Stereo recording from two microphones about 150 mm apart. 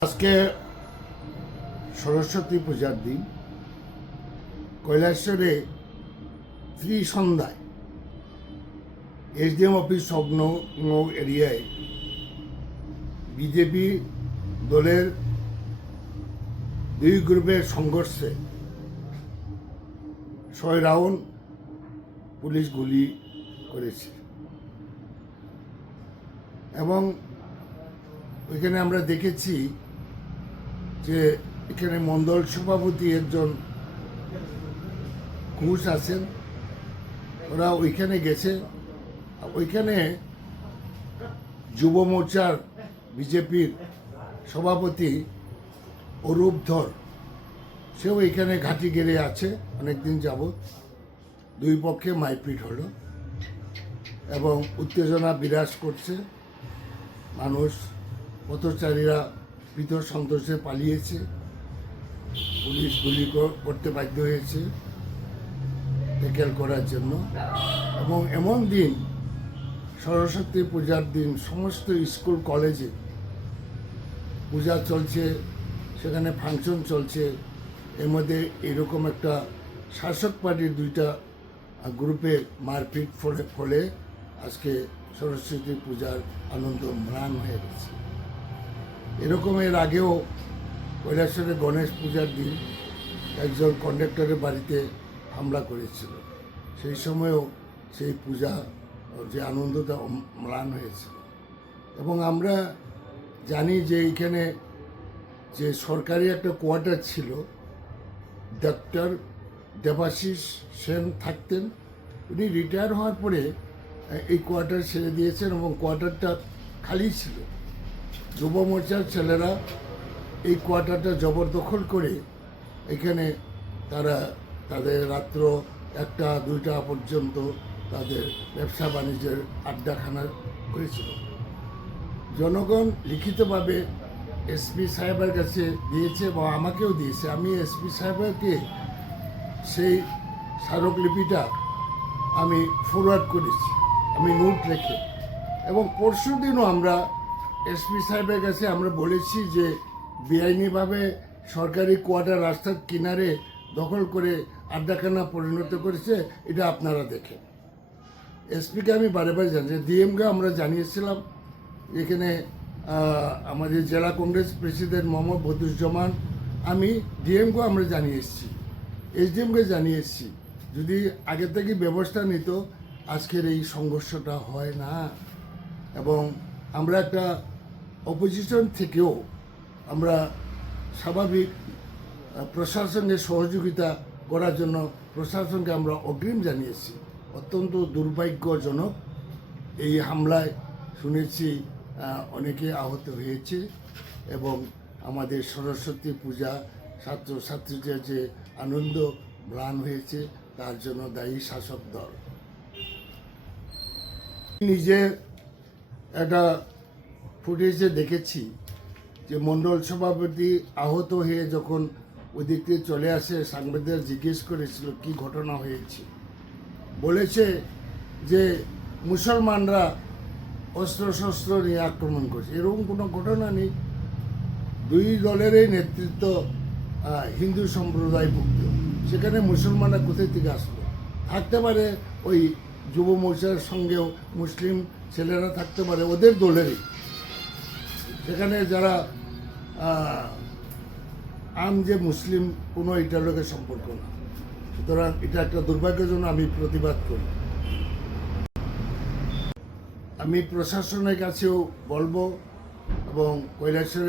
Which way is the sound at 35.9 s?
10° left (ahead or behind).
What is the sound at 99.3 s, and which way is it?
Speech, 15° left (ahead or behind).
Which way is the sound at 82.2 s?
15° left (ahead or behind).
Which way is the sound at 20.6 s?
10° left (ahead or behind).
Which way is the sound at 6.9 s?
15° left (ahead or behind).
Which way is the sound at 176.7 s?
10° left (ahead or behind).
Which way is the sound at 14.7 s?
15° left (ahead or behind).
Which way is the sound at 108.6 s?
10° left (ahead or behind).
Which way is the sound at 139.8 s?
10° left (ahead or behind).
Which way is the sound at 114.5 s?
10° left (ahead or behind).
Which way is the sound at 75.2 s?
5° left (ahead or behind).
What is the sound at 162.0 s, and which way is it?
Speech, 10° left (ahead or behind).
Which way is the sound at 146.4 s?
10° left (ahead or behind).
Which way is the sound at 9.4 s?
15° left (ahead or behind).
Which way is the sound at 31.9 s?
15° left (ahead or behind).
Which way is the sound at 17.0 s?
15° left (ahead or behind).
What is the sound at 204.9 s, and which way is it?
A man's voice, 10° left (ahead or behind).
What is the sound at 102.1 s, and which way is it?
Speech, 10° left (ahead or behind).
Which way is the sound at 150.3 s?
15° left (ahead or behind).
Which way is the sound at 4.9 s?
20° left (ahead or behind).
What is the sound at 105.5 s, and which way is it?
Speech, 15° left (ahead or behind).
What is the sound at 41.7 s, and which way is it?
Speech, 10° left (ahead or behind).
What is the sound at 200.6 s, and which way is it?
A man's voice, 10° left (ahead or behind).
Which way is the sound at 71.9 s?
10° left (ahead or behind).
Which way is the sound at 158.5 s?
10° left (ahead or behind).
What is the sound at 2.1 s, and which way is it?
A man's voice, 20° left (ahead or behind).